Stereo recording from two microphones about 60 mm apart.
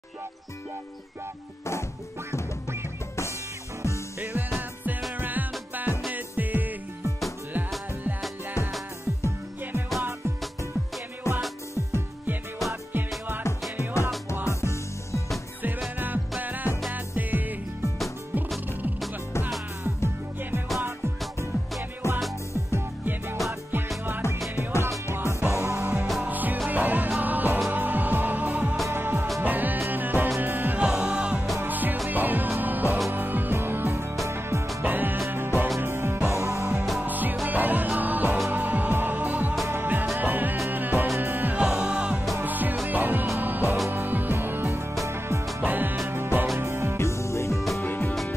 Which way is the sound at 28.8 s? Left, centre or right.
Right.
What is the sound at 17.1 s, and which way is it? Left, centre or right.
Music, right.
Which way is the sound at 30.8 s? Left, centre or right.
Centre.